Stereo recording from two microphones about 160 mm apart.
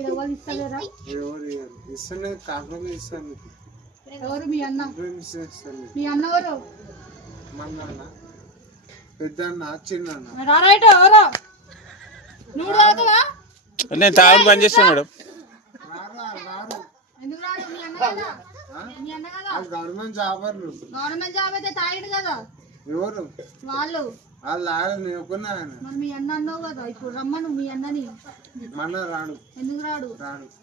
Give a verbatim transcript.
ఎవరు ఇస్తలేరా? ఎవరు ఇస్తాను కాకుండా ఇస్తాను. ఎవరు మీ అన్న? మీ అన్న ఎవరు? మా నాన్న, పెద్ద అన్న, చిన్న అన్న. ఎవరు నువ్వు తాగుతావా? నేను తాగుడు బంద్ చేస్తాను మేడం. ఎందుకు రాదు? మీ అన్న కదా, మీ అన్న కదా. గవర్నమెంట్ జాబర్లు. గవర్నమెంట్ జాబ్ అయితే తాగిడు కదా. ఎవరు వాళ్ళు? వాళ్ళు తాగలేదు, నేను ఒప్పుకున్నా. మరి మీ అన్న అన్నావు కదా, ఇప్పుడు రమ్మను మీ అన్నని. మన రాడు. ఎందుకు రాడు? రాడు.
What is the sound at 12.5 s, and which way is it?
Speech, 45° left (ahead or behind).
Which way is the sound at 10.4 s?
35° left (ahead or behind).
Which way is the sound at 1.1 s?
Centre (ahead or behind).